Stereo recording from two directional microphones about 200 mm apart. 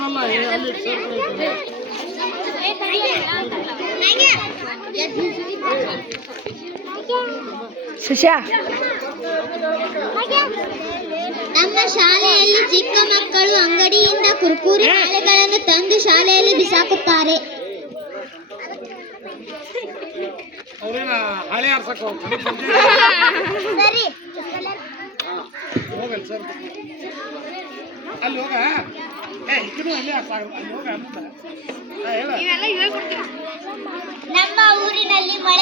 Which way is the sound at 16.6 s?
60° right (ahead or behind).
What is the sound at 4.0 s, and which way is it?
Children playing, 50° right (ahead or behind).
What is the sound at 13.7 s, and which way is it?
Child singing, 50° right (ahead or behind).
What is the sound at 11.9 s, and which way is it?
Child singing, 45° right (ahead or behind).